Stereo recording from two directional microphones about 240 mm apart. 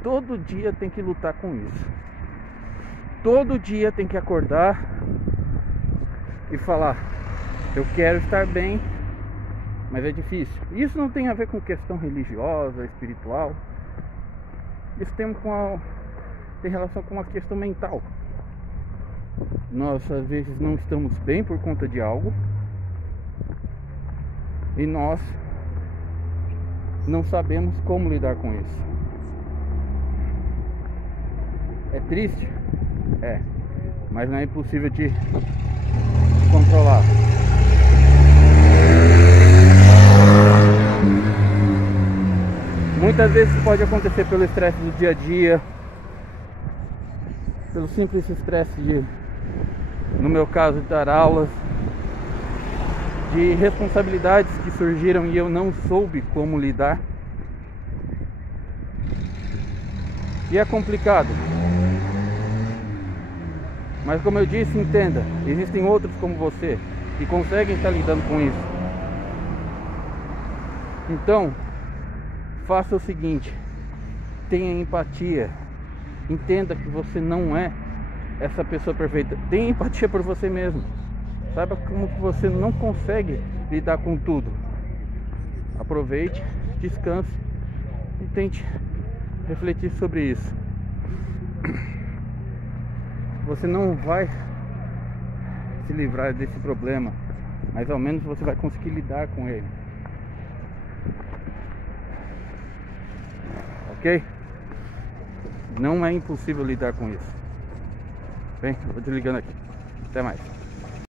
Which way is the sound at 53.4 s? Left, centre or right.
Centre.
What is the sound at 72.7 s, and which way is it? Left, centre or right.
Speech, centre.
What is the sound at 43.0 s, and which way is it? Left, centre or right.
Speech, centre.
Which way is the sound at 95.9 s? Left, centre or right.
Centre.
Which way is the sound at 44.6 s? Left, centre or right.
Centre.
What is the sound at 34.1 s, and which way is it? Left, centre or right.
Speech, centre.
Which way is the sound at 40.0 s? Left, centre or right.
Centre.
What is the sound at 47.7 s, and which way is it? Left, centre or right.
Speech, right.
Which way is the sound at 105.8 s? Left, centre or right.
Centre.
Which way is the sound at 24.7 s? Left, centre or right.
Centre.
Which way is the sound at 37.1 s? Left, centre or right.
Left.